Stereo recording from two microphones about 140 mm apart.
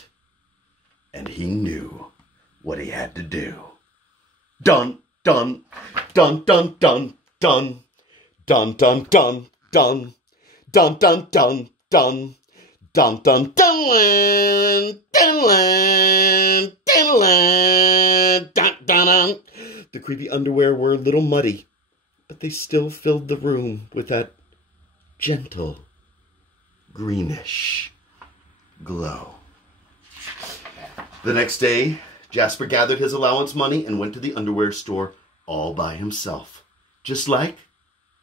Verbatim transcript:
And he knew what he had to do. Dun, dun, dun, dun, dun, dun, dun, dun, dun, dun, dun, dun, dun, dun, dun, dun, dun, dun, dun, dun, dun. The creepy underwear were a little muddy, but they still filled the room with that gentle, greenish glow. The next day, Jasper gathered his allowance money and went to the underwear store all by himself, just like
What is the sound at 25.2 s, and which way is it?
Speech, 90° left.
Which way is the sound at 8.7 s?
90° left.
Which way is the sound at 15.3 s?
90° left.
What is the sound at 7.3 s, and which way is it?
Speech, 15° left (ahead or behind).